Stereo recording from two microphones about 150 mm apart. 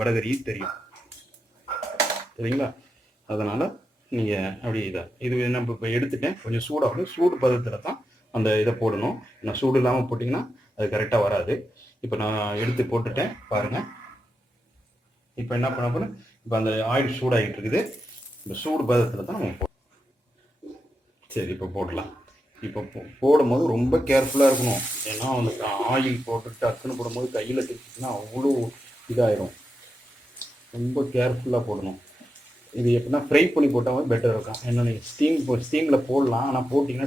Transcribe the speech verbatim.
வடகறி தெரியும், சரிங்களா? அதனால் நீங்கள் அப்படி இதை இது நம்ம இப்போ எடுத்துட்டேன், கொஞ்சம் சூடாக சூடு பதத்தில் தான் அந்த இதை போடணும். நான் சூடு இல்லாமல் போட்டிங்கன்னா அது கரெக்டாக வராது. இப்போ நான் எடுத்து போட்டுட்டேன் பாருங்கள். இப்போ என்ன பண்ண போகிறேன், இப்போ அந்த ஆயில் சூடாகிட்டு இருக்குது, இந்த சூடு பதத்தில் தான் நம்ம போடணும். சரி, இப்போ போடலாம். இப்போ போ போடும்போது ரொம்ப கேர்ஃபுல்லாக இருக்கணும். ஏன்னா அந்த ஆயில் போட்டுட்டு டக்குன்னு போடும்போது கையில் தைச்சிச்சுன்னா அவ்வளோ இதாகிடும். ரொம்ப கேர்ஃபுல்லாக போடணும். இது எப்படின்னா ஃப்ரை பண்ணி போட்டால் பெட்டர் இருக்கும். என்னென்ன ஸ்டீம் ஸ்டீமில் போடலாம், ஆனால் போட்டிங்கன்னா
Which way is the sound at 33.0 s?
Centre (ahead or behind).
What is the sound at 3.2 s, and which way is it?
Speech, centre (ahead or behind).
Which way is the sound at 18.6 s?
10° left (ahead or behind).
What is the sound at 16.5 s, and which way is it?
Speech, 15° left (ahead or behind).